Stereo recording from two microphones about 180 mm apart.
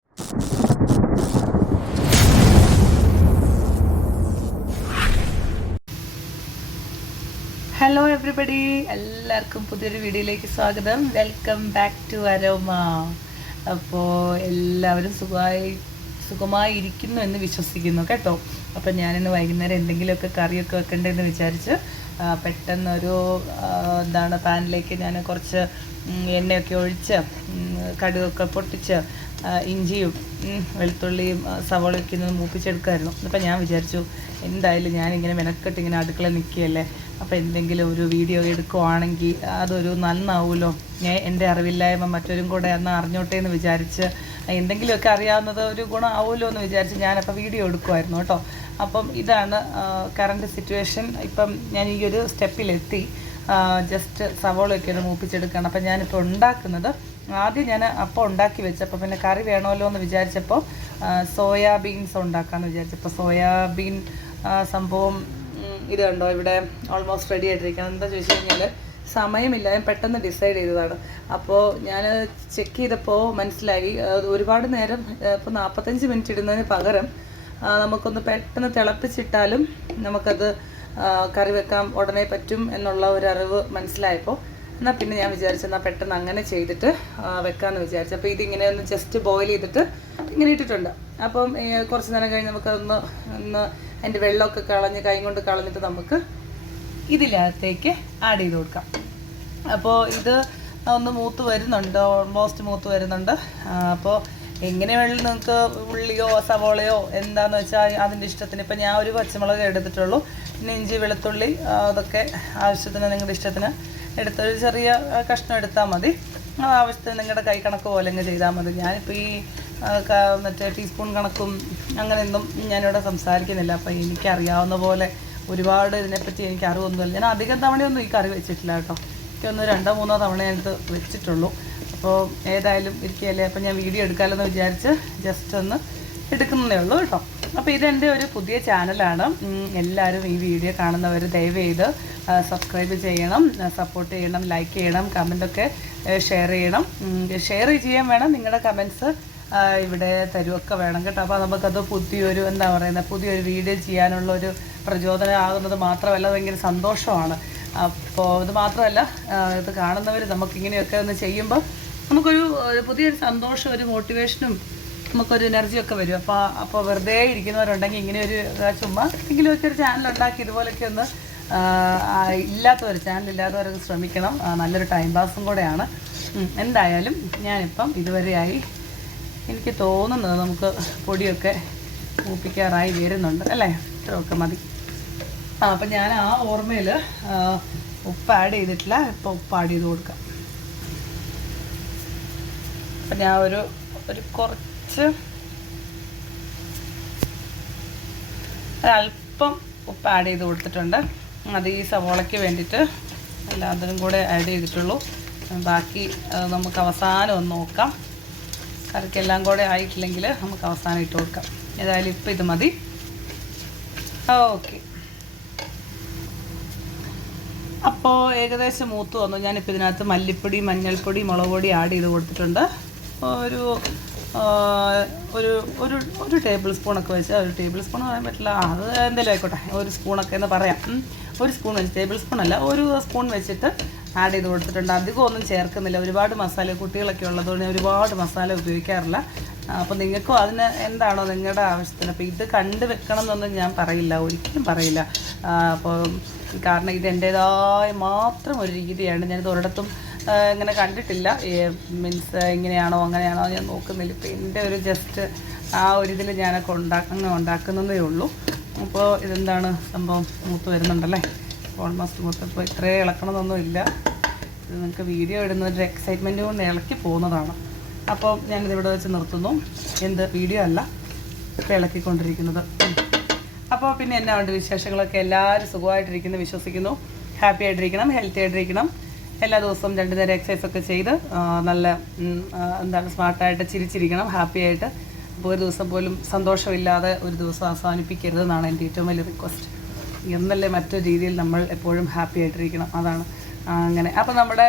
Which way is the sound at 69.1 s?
20° left (ahead or behind).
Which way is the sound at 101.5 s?
20° left (ahead or behind).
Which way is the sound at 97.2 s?
25° left (ahead or behind).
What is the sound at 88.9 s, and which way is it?
A woman's voice, 20° left (ahead or behind).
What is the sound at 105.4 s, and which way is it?
Speech, 15° left (ahead or behind).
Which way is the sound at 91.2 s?
15° left (ahead or behind).